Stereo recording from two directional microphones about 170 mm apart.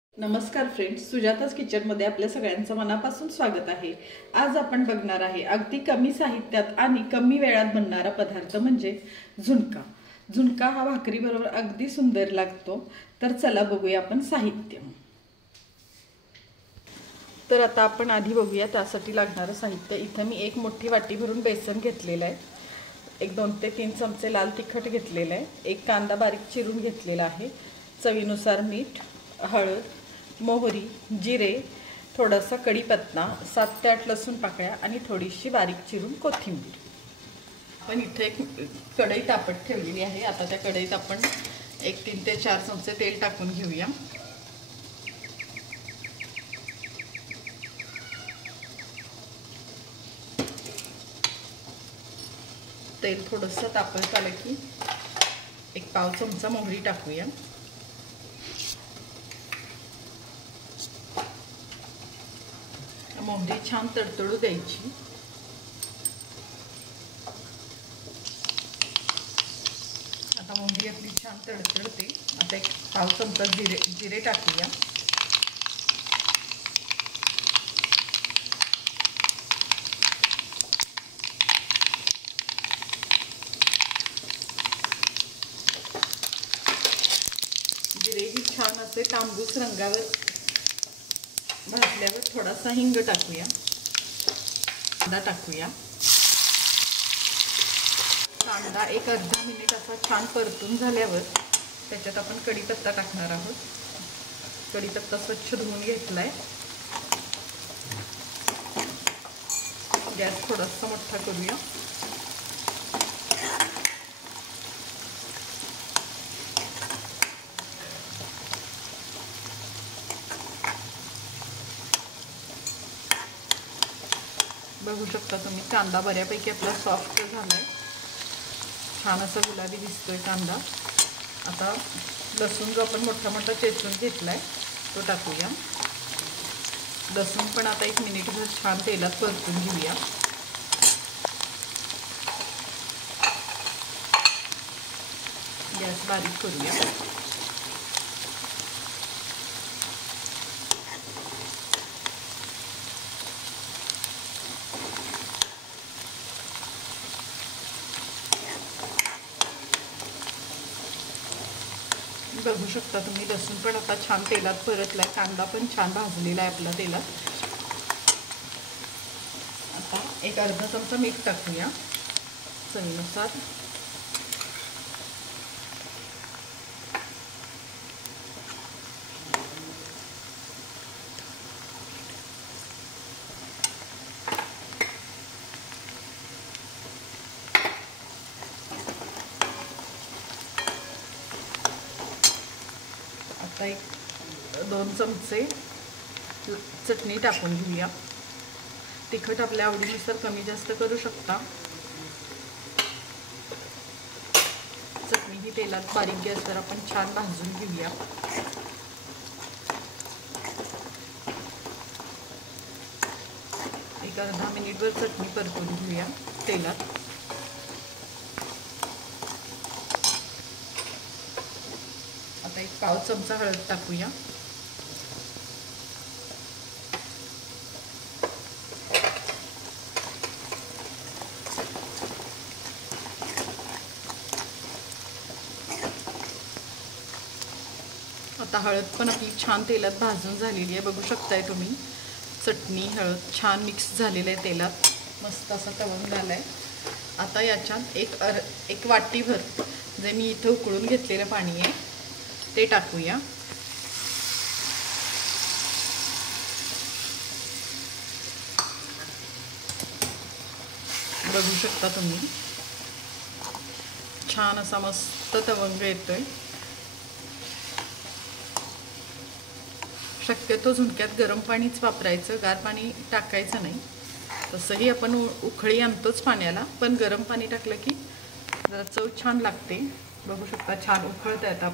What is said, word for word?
नमस्कार friends, सुजाता's kitchen मध्ये आपल्या सगळ्यांचं मनापासून स्वागत आहे। आज आपण बघणार आहे अगदी कमी साहित्यात आणि कमी वेळात बनणारा पदार्थ म्हणजे झुणका। झुणका हा भाकरी बरोबर अगदी सुंदर लागतो। तर चला बघूया आपण साहित्य। तर आता आपण आधी बघूया त्यासाठी लागणारे साहित्य। इथे मी एक मोठी वाटी भरून बेसन घेतलेला आहे, एक दोन ते तीन चमचे लाल तिखट घेतलेले आहे, एक कांदा बारीक चिरून घेतलेला आहे, चवीनुसार मीठ, हळद, मोहरी, जिरे, थोडासा कढीपत्ता, सात ते आठ लसूण पाकळ्या आणि थोडीशी बारीक चिरून कोथिंबीर। पण इथे एक कढई तापत ठेवलेली आहे। आता त्या कढईत आपण एक तीन ते चार चमचे तेल टाकून घेऊया। तेल थोडंसं तापत आलं की एक पाव चमचा मोहरी टाकूया। मोहरी छान तडतडू द्यायची। आता मोहरी आपली छान तडतडते। आता एक पाव चमचा जिरे जिरे टाकूया। जिरे ही छान असे तांबूस रंगावर भाजल्यावर थोडासा हिंग टाकूया, कांदा टाकूया। कांदा एक अर्धा मिनिट असा छान परतून झाल्यावर त्याच्यात आपण कढीपत्ता टाकणार आहोत। कढीपत्ता स्वच्छ धुवून घेतलाय। गॅस थोडासा मोठा करूया। बघू शकता तुम्ही कांदा बऱ्यापैकी आपला सॉफ्ट झालाय, छान असा गुलाबी दिसतोय कांदा। आता लसूण जो आपण मोठा मोठा चेचून घेतलाय तो टाकूया। लसूण पण आता एक मिनिटभर छान तेलात परतून घेऊया। गॅस बारीक करूया। बघू शकता तुम्ही लसूण पण आता छान तेलात परतलाय, कांदा पण छान भाजलेला आहे आपला तेलात। आता एक अर्धा चमचा मीठ टाकूया चवीनुसार। एक दोन चमचे चटणी टाकून घेऊया। तिखट आपल्या आवडीनुसार कमी जास्त करू शकता। चटणी ही तेलात बारीक गॅसवर आपण छान भाजून घेऊया। एक अर्धा मिनिटभर चटणी परतून घेऊया तेलात। आता एक पाव चमचा हळद टाकूया। आता हळद पण आपली छान तेलात भाजून झालेली आहे। बघू शकताय तुम्ही चटणी हळद छान मिक्स झालेलं आहे तेलात, मस्त असा तळून झालाय। आता याच्यात एक अर एक वाटीभर जे मी इथं उकळून घेतलेलं पाणी आहे ते टाकूया। बघू शकता तुम्ही छान असा मस्त तवंग येतोय। शक्यतो झुणक्यात गरम पाणीच वापरायचं, गार पाणी टाकायचं नाही। तसंही आपण उकळी आणतोच पाण्याला, पण गरम पाणी टाकलं की जरा चव छान लागते। बघू शकता छान उकळत आहे आता।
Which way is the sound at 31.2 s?
45° left (ahead or behind).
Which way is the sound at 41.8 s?
45° right (ahead or behind).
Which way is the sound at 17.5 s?
40° left (ahead or behind).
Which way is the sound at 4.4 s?
45° right (ahead or behind).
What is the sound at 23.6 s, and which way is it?
Speech, 40° left (ahead or behind).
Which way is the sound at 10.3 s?
40° right (ahead or behind).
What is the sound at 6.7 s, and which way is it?
Speech, 40° right (ahead or behind).